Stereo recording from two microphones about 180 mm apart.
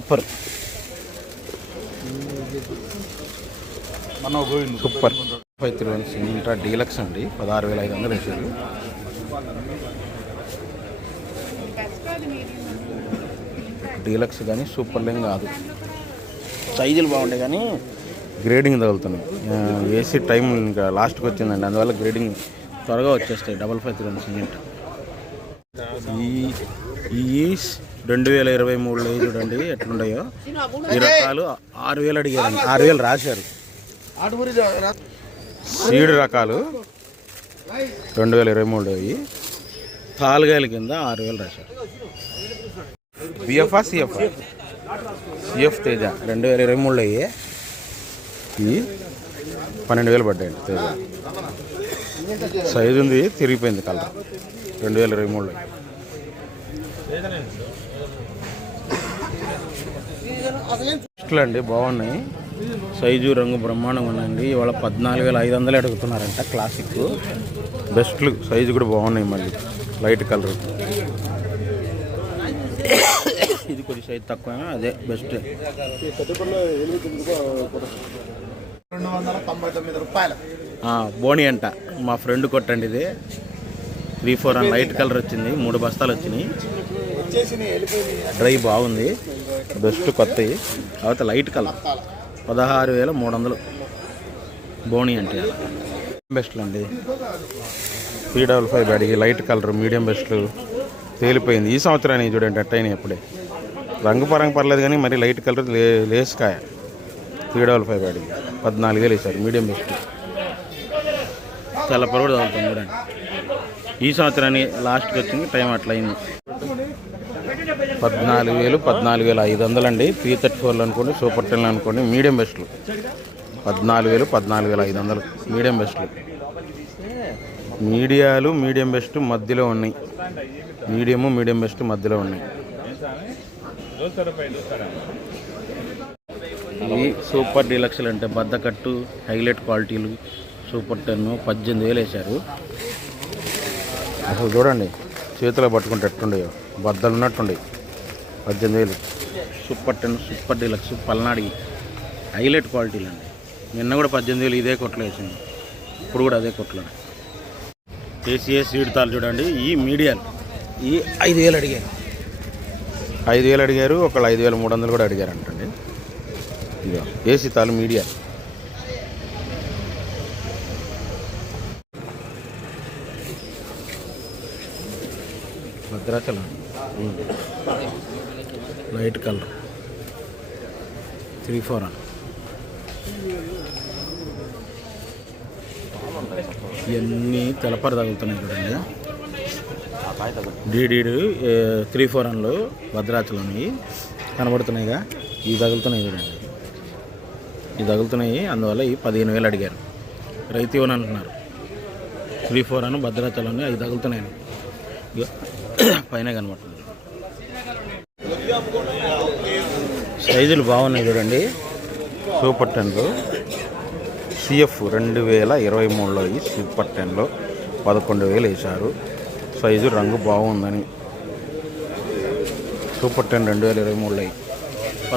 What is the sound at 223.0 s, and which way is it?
Speech, 20° left (ahead or behind).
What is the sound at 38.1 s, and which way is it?
A man's voice, 5° right (ahead or behind).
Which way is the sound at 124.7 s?
Centre (ahead or behind).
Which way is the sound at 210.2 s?
5° right (ahead or behind).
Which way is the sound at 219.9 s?
15° left (ahead or behind).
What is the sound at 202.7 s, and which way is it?
A man's voice, centre (ahead or behind).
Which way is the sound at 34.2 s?
35° left (ahead or behind).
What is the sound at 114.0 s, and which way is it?
A man's voice, 10° right (ahead or behind).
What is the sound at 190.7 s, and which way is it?
Speech, 10° right (ahead or behind).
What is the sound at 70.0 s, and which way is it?
A man's voice, 5° right (ahead or behind).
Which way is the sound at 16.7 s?
25° right (ahead or behind).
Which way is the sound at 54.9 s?
5° right (ahead or behind).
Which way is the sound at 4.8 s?
5° left (ahead or behind).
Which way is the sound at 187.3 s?
Centre (ahead or behind).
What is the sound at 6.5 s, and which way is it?
Speech, centre (ahead or behind).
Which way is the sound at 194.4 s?
20° right (ahead or behind).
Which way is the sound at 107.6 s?
5° right (ahead or behind).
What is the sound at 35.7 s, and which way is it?
Speech, centre (ahead or behind).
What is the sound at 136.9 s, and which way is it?
A man's voice, 15° right (ahead or behind).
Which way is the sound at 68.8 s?
10° left (ahead or behind).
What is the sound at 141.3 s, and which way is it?
Speech, 5° right (ahead or behind).